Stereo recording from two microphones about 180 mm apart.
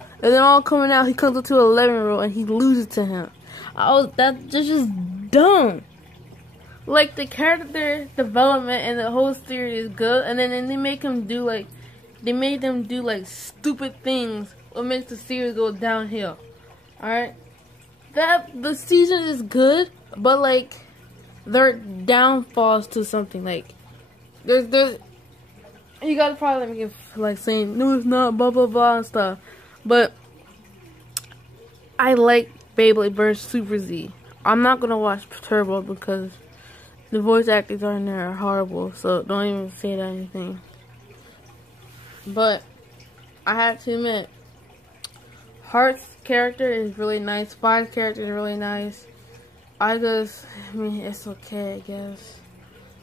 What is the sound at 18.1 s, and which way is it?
A woman's voice, 10° left (ahead or behind).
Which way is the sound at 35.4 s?
10° left (ahead or behind).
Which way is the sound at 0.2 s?
15° left (ahead or behind).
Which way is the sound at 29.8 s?
Centre (ahead or behind).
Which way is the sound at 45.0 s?
25° left (ahead or behind).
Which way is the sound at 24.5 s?
20° left (ahead or behind).